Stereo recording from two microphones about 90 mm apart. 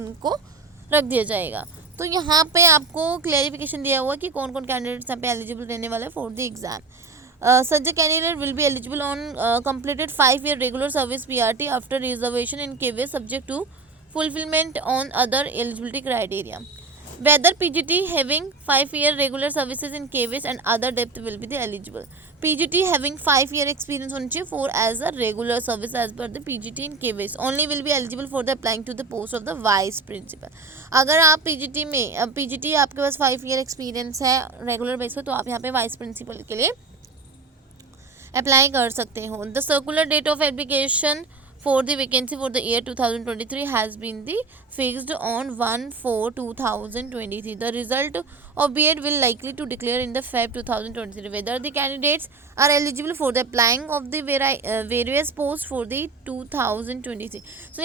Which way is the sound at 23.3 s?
30° right (ahead or behind).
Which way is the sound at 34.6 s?
25° right (ahead or behind).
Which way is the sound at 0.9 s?
20° right (ahead or behind).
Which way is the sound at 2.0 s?
40° right (ahead or behind).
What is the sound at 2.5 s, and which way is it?
Speech, 30° right (ahead or behind).